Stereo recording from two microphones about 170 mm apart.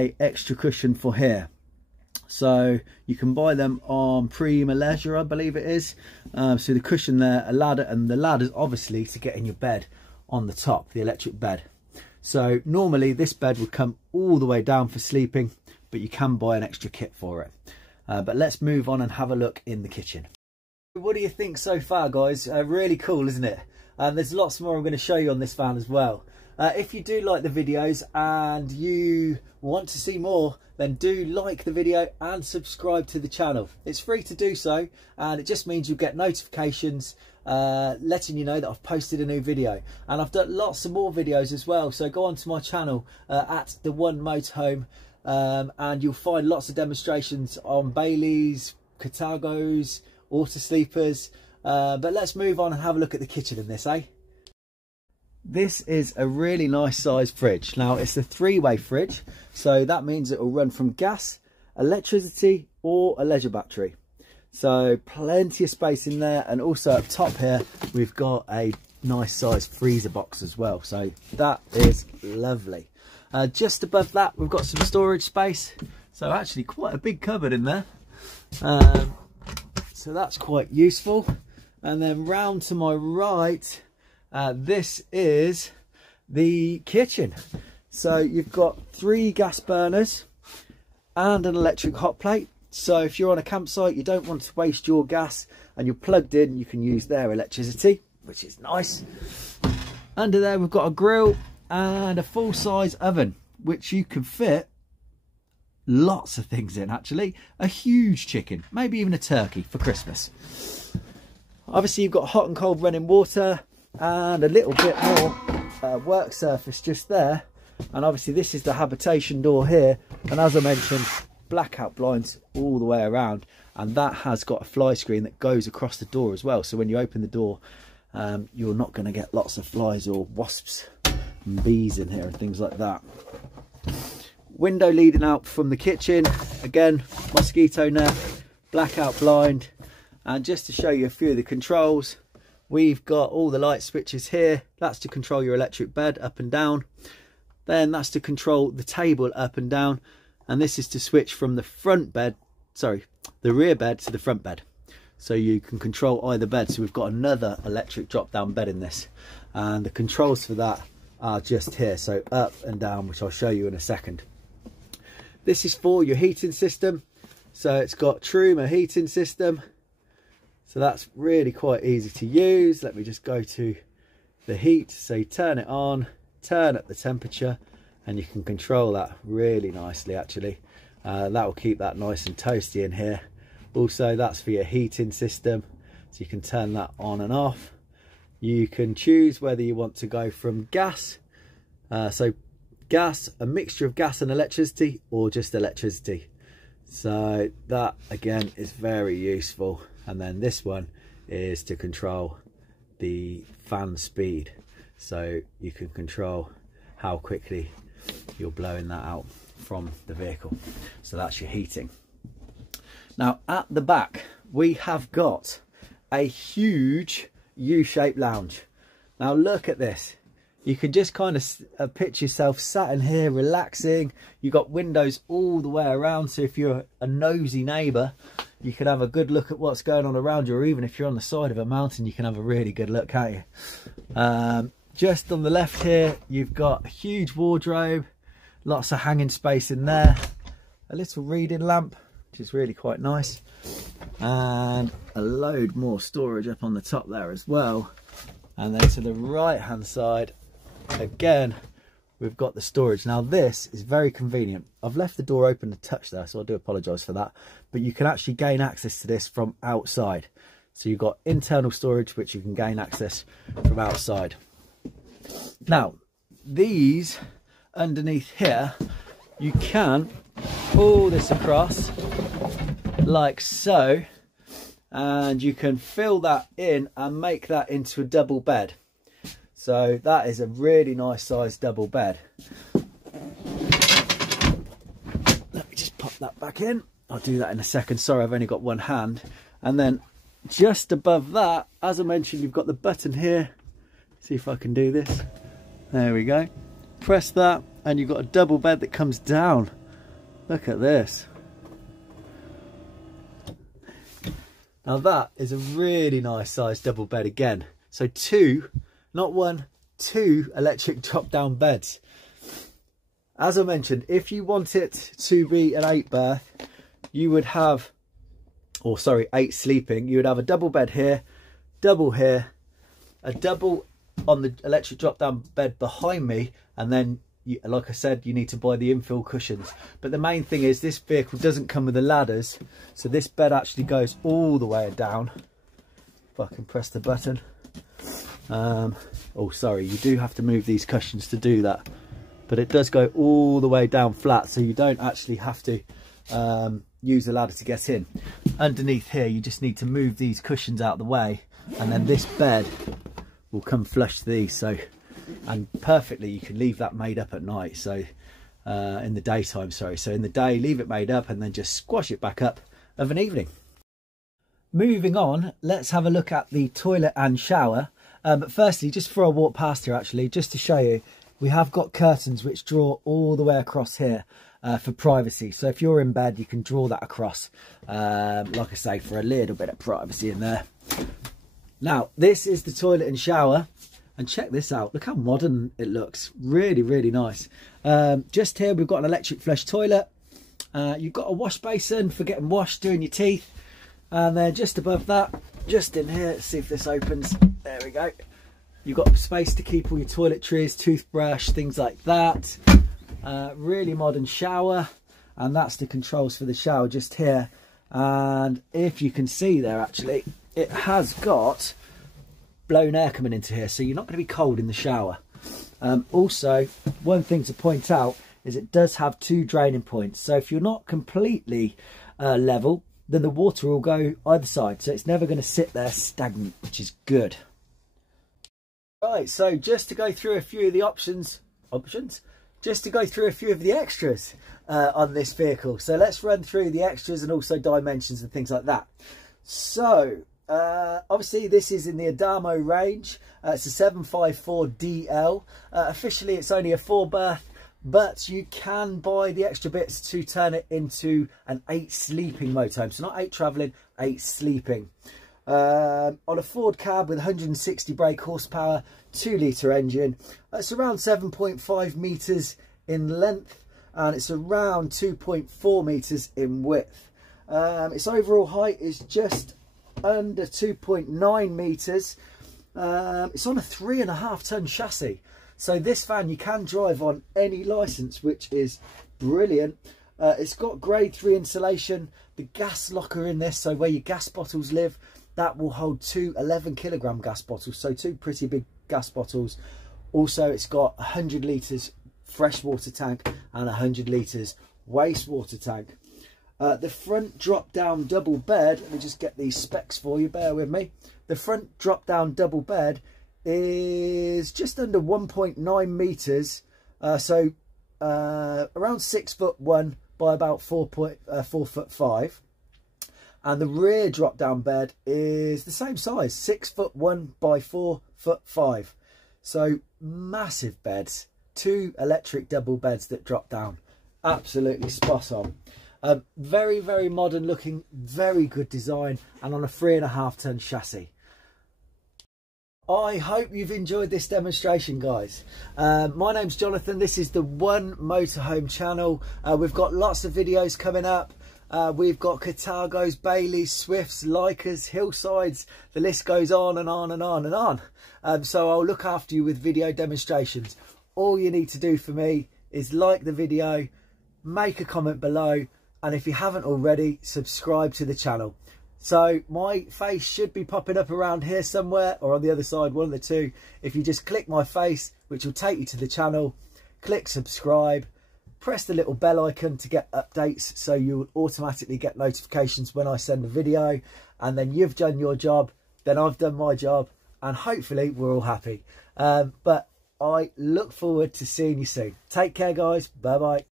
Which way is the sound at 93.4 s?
Centre (ahead or behind).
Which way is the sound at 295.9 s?
10° left (ahead or behind).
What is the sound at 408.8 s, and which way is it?
Speech, centre (ahead or behind).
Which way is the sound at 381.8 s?
5° left (ahead or behind).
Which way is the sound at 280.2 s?
15° right (ahead or behind).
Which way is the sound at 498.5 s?
25° right (ahead or behind).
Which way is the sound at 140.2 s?
Centre (ahead or behind).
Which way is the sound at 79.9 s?
20° right (ahead or behind).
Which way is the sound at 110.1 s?
20° left (ahead or behind).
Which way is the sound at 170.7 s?
10° right (ahead or behind).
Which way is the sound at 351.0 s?
15° right (ahead or behind).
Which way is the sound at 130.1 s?
15° right (ahead or behind).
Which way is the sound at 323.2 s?
Centre (ahead or behind).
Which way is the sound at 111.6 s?
Centre (ahead or behind).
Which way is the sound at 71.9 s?
15° right (ahead or behind).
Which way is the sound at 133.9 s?
Centre (ahead or behind).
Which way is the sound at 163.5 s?
15° right (ahead or behind).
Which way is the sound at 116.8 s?
10° right (ahead or behind).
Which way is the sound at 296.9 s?
Centre (ahead or behind).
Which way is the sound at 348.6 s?
Centre (ahead or behind).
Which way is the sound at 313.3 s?
15° right (ahead or behind).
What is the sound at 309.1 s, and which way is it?
Speech, 15° right (ahead or behind).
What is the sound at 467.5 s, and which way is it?
Speech, 25° right (ahead or behind).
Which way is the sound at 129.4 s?
30° right (ahead or behind).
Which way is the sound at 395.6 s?
10° right (ahead or behind).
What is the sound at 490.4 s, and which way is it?
Speech, 25° right (ahead or behind).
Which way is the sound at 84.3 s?
5° left (ahead or behind).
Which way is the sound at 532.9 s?
25° right (ahead or behind).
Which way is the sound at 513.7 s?
20° right (ahead or behind).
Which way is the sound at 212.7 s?
Centre (ahead or behind).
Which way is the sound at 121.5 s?
10° left (ahead or behind).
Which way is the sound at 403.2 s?
10° left (ahead or behind).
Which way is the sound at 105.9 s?
Centre (ahead or behind).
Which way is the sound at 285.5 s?
45° right (ahead or behind).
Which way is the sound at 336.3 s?
25° left (ahead or behind).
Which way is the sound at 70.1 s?
10° right (ahead or behind).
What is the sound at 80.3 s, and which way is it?
Speech, 40° right (ahead or behind).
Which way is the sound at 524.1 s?
35° right (ahead or behind).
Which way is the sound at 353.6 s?
20° right (ahead or behind).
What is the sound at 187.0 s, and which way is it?
Speech, 10° right (ahead or behind).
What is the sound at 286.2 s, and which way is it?
Speech, 20° right (ahead or behind).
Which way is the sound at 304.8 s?
20° right (ahead or behind).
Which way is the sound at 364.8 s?
10° right (ahead or behind).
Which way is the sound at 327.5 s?
5° right (ahead or behind).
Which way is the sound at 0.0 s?
10° right (ahead or behind).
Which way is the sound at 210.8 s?
10° left (ahead or behind).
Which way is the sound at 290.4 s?
15° left (ahead or behind).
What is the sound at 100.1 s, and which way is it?
Speech, centre (ahead or behind).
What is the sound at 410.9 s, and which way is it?
Speech, 15° left (ahead or behind).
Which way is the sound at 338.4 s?
10° right (ahead or behind).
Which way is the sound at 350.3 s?
15° left (ahead or behind).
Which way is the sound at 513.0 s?
20° right (ahead or behind).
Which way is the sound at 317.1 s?
5° left (ahead or behind).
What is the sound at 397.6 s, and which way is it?
Speech, 5° left (ahead or behind).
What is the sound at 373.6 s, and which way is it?
Speech, 20° left (ahead or behind).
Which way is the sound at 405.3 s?
20° left (ahead or behind).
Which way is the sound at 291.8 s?
10° right (ahead or behind).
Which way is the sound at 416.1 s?
Centre (ahead or behind).